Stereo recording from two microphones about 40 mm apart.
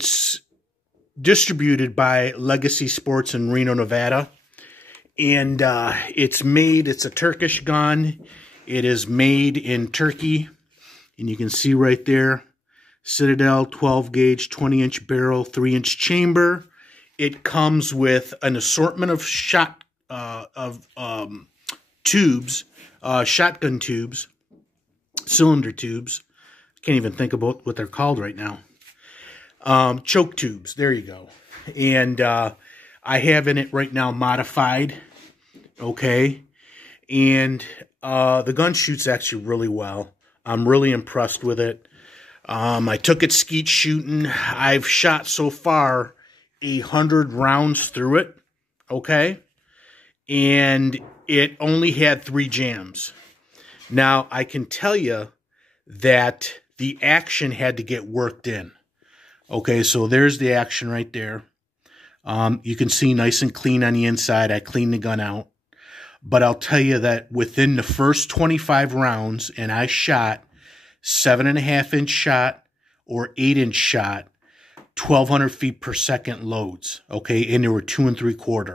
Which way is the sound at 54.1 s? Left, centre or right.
Left.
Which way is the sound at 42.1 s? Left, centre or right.
Centre.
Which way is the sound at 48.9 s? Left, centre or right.
Left.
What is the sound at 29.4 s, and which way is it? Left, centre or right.
Speech, left.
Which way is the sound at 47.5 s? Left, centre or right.
Left.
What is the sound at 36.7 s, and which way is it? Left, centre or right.
Speech, left.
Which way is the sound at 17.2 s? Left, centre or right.
Left.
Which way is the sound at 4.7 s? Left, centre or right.
Left.